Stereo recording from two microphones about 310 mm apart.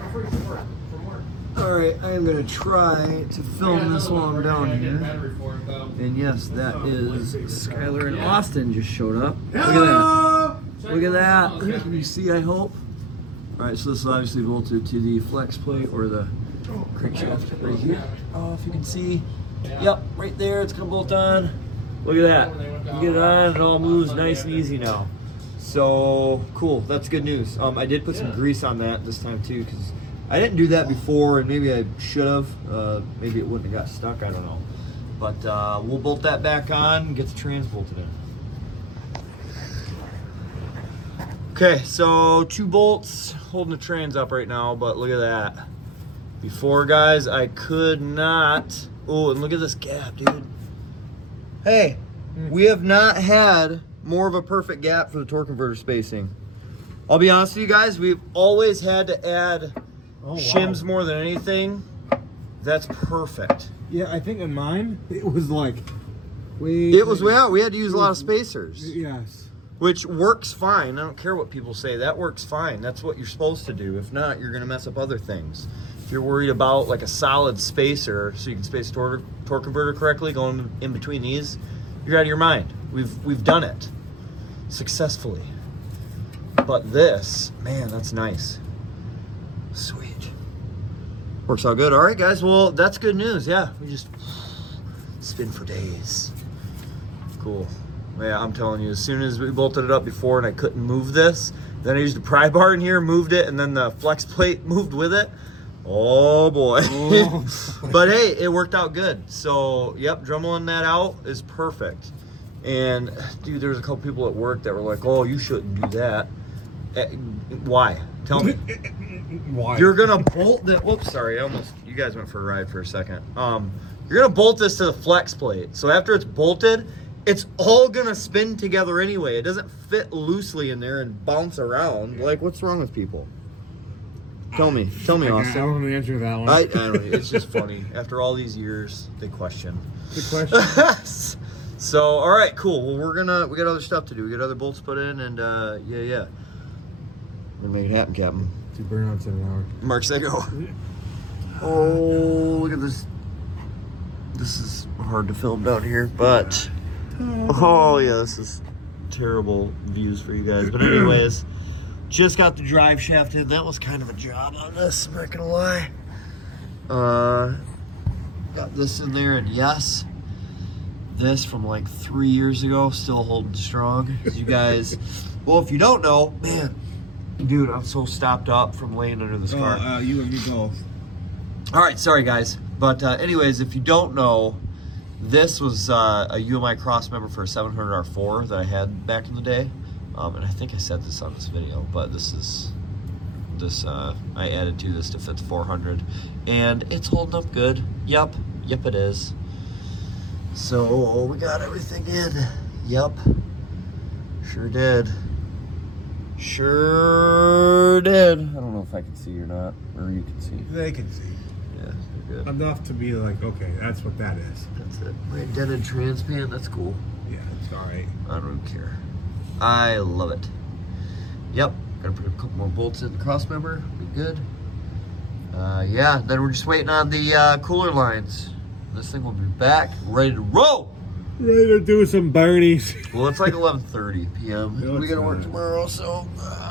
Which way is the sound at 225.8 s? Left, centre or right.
Centre.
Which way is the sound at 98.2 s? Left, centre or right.
Centre.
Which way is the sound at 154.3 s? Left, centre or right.
Centre.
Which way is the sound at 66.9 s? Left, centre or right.
Centre.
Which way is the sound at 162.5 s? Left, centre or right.
Left.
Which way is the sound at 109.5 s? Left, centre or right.
Right.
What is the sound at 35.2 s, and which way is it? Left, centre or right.
Speech, centre.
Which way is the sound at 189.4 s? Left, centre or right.
Centre.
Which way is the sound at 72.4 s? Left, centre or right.
Centre.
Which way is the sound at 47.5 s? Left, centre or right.
Centre.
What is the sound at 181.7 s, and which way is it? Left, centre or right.
Speech, centre.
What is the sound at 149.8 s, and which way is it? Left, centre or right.
Speech, centre.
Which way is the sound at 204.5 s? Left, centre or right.
Centre.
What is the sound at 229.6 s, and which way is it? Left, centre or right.
Speech, centre.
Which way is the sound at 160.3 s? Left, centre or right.
Left.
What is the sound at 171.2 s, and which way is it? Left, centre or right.
Speech, centre.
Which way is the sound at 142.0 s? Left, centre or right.
Centre.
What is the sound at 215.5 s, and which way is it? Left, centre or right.
Speech, centre.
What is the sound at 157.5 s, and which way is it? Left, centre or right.
Speech, centre.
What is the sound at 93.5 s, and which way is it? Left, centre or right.
Speech, centre.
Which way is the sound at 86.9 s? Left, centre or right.
Centre.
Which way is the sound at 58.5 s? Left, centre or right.
Centre.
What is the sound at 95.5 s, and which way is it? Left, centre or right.
Speech, centre.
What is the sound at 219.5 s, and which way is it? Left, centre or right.
Speech, centre.